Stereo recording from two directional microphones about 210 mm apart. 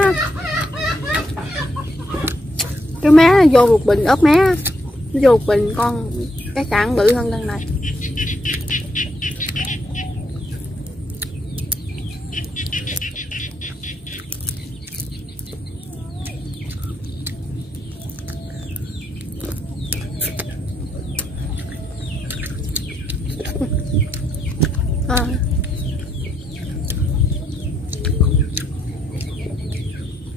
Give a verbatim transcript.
Cái má vô một bình ốp má, nó vô một bình con cái cạn bự hơn lần này. À.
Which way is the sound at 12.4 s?
40° left (ahead or behind).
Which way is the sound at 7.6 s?
35° left (ahead or behind).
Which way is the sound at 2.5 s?
Centre (ahead or behind).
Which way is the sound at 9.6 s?
35° left (ahead or behind).